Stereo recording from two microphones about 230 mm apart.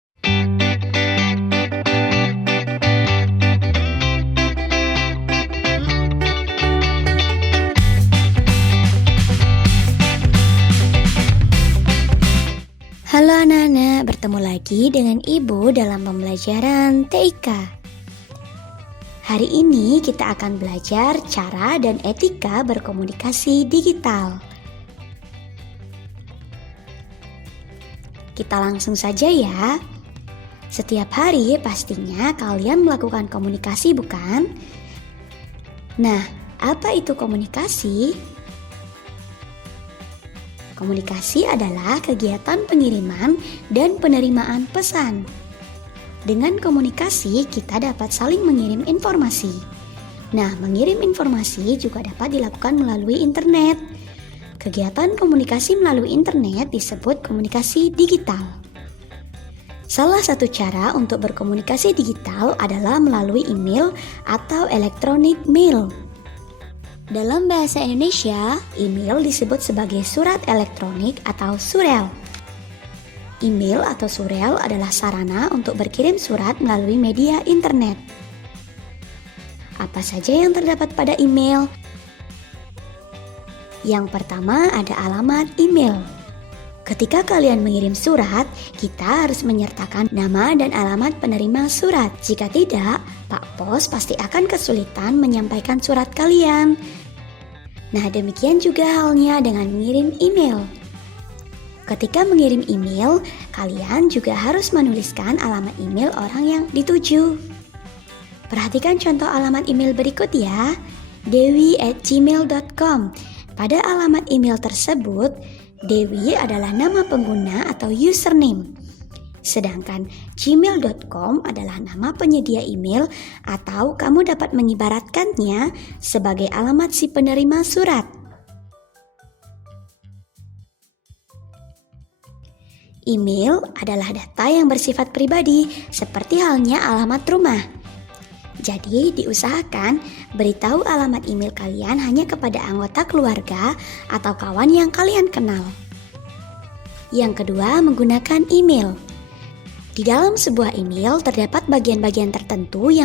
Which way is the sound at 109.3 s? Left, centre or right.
Left.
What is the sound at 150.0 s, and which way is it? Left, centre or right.
A woman's voice, left.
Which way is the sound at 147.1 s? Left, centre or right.
Left.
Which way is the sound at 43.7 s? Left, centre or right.
Left.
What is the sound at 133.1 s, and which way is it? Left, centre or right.
A woman's voice, left.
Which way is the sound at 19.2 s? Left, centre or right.
Left.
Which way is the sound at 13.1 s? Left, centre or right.
Left.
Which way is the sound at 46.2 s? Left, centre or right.
Left.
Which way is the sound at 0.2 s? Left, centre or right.
Centre.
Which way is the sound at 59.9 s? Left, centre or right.
Left.